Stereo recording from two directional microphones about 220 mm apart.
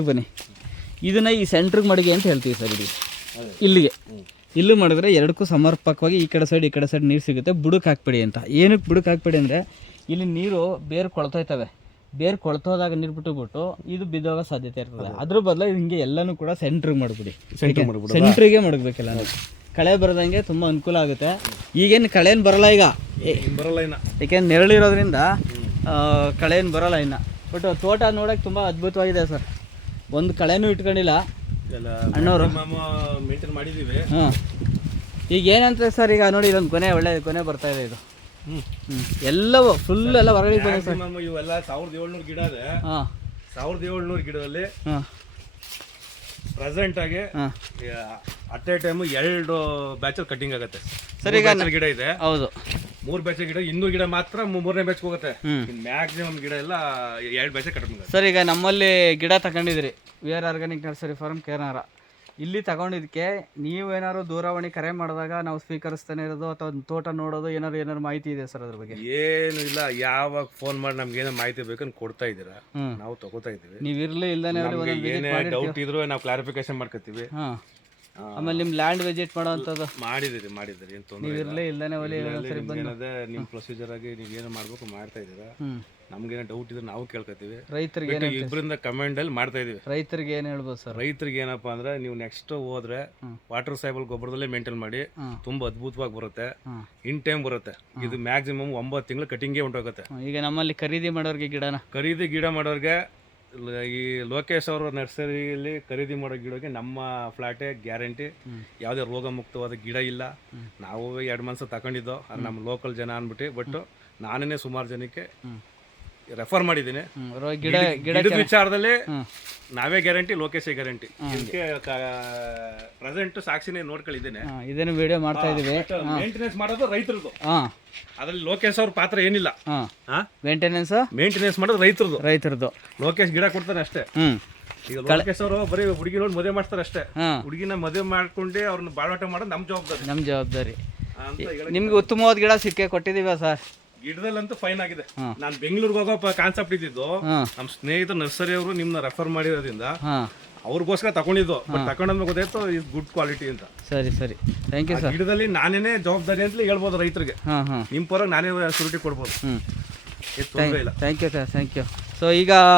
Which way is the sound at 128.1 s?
Centre (ahead or behind).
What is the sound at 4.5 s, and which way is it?
Speech, 35° left (ahead or behind).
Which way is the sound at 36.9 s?
10° right (ahead or behind).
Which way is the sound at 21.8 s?
40° left (ahead or behind).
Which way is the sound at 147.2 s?
20° right (ahead or behind).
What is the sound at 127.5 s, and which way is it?
Speech, 15° left (ahead or behind).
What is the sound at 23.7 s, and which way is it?
Speech, 10° left (ahead or behind).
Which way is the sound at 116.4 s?
10° left (ahead or behind).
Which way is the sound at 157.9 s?
10° left (ahead or behind).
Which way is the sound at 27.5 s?
15° left (ahead or behind).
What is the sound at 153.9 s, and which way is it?
Speech, 5° right (ahead or behind).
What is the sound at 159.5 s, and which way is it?
Speech, 15° right (ahead or behind).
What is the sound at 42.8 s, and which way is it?
Speech, 20° right (ahead or behind).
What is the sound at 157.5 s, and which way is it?
Speech, 10° right (ahead or behind).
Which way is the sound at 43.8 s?
10° left (ahead or behind).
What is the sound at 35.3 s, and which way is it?
Speech, 25° left (ahead or behind).